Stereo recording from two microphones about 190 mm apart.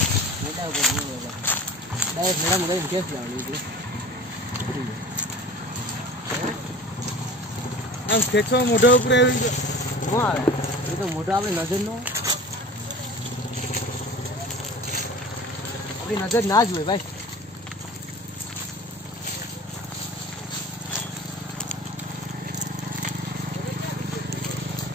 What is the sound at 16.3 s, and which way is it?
Speech, 20° left (ahead or behind).